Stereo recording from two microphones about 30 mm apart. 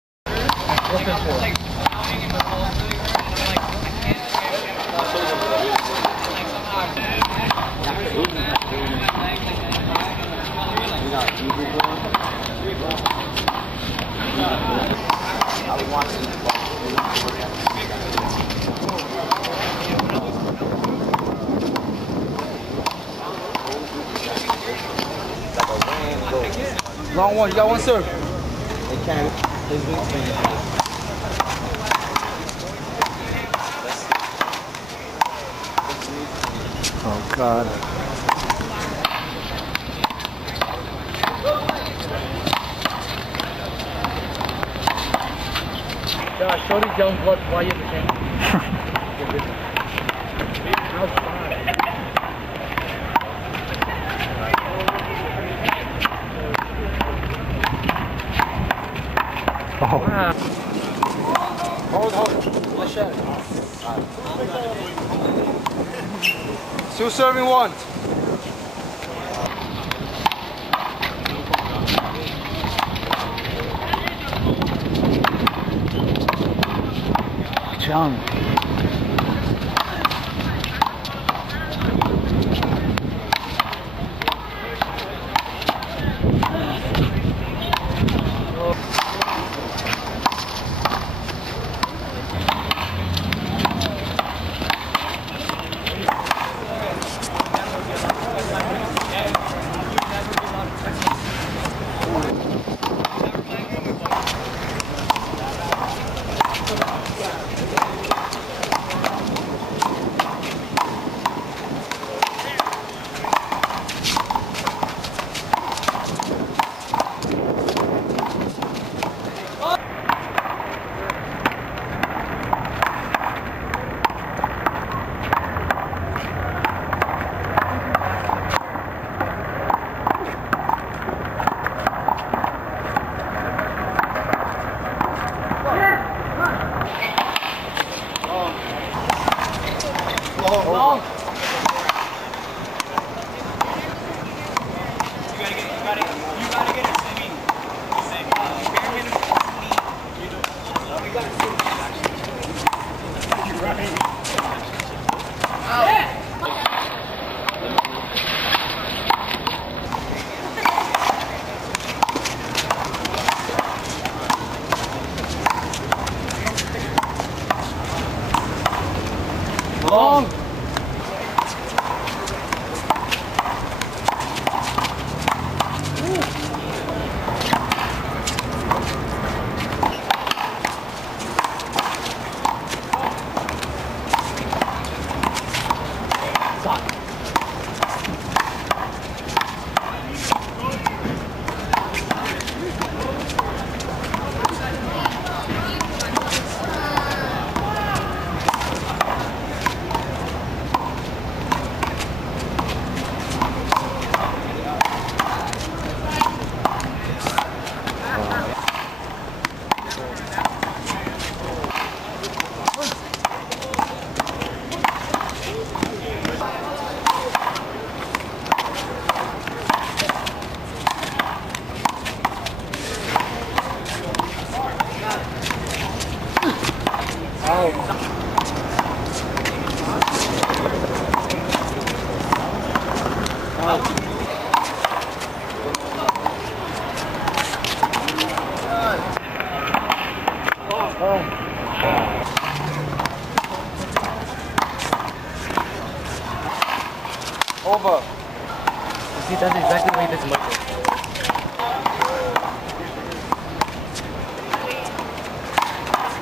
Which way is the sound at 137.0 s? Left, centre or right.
Right.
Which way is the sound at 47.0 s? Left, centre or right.
Left.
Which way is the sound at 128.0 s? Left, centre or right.
Right.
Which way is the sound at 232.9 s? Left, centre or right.
Centre.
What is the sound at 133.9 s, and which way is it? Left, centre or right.
Skateboard, right.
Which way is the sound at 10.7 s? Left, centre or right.
Left.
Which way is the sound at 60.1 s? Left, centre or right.
Centre.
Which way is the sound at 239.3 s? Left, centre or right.
Right.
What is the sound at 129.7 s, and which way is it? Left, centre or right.
Clip-clop, right.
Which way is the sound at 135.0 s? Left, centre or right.
Right.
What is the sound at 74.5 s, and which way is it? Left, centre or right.
Horse, centre.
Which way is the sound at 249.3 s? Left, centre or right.
Centre.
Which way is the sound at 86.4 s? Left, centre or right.
Centre.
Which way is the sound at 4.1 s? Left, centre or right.
Centre.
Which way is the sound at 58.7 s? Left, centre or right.
Right.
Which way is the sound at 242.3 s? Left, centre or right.
Centre.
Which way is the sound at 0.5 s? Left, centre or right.
Centre.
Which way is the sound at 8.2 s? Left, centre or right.
Left.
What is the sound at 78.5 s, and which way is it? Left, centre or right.
Clip-clop, centre.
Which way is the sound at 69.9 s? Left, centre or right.
Centre.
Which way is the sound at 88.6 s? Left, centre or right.
Left.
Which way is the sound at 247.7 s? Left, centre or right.
Centre.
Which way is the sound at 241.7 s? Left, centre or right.
Right.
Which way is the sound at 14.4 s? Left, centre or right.
Left.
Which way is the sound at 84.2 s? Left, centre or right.
Centre.